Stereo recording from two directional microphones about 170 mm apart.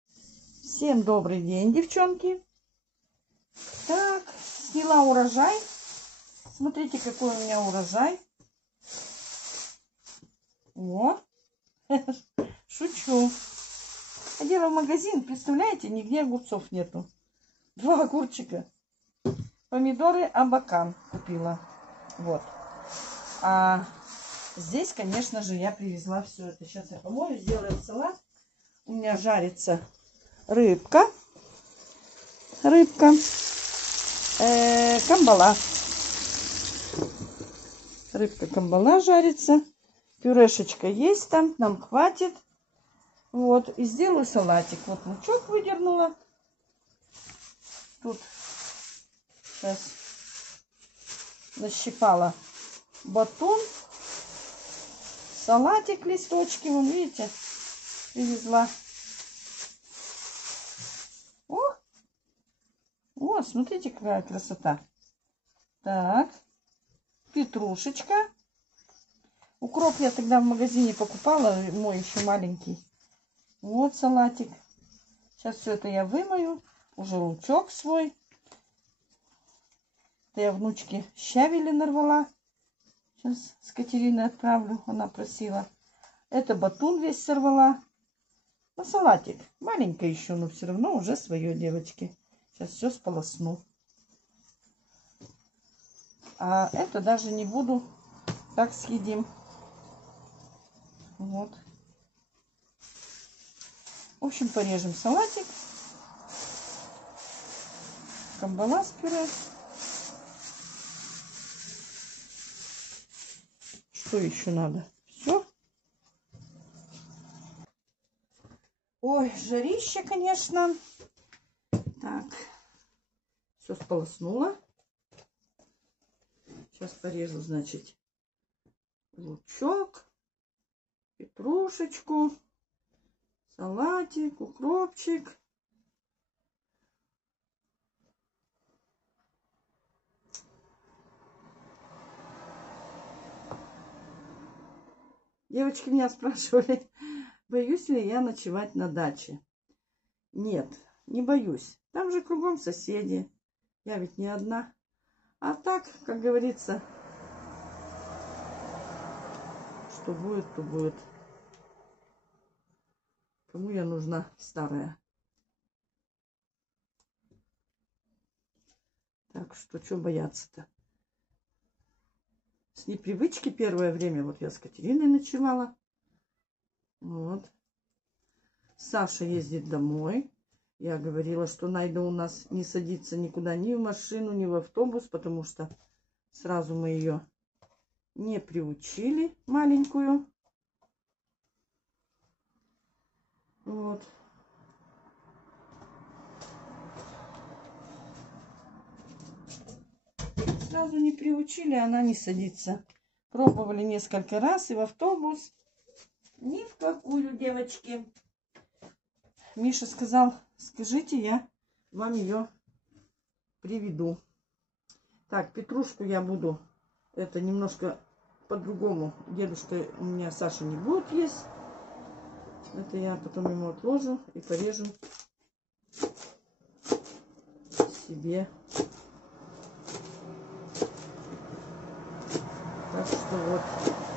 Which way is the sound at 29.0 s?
60° right (ahead or behind).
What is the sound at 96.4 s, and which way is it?
Speech, 20° right (ahead or behind).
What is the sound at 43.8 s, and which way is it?
Speech, 60° right (ahead or behind).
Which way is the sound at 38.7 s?
35° left (ahead or behind).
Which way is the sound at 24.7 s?
35° right (ahead or behind).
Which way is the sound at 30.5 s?
10° right (ahead or behind).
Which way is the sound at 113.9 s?
45° right (ahead or behind).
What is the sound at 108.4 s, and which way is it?
Speech, 25° right (ahead or behind).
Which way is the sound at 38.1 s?
15° left (ahead or behind).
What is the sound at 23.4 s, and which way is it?
Speech, 25° right (ahead or behind).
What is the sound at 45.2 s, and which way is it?
Speech, 45° right (ahead or behind).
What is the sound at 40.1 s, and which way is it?
Speech, 15° left (ahead or behind).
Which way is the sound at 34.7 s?
5° left (ahead or behind).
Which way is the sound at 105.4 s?
30° right (ahead or behind).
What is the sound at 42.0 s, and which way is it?
Speech, centre (ahead or behind).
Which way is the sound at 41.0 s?
10° right (ahead or behind).